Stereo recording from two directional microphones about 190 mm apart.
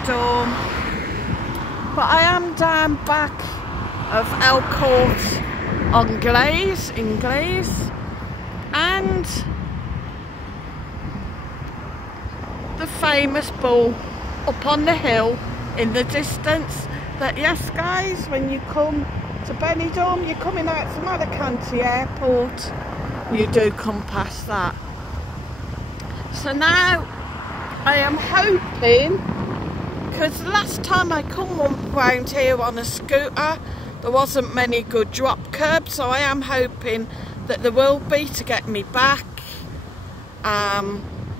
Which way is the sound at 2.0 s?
15° left (ahead or behind).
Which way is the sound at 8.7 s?
Centre (ahead or behind).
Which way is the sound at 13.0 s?
Centre (ahead or behind).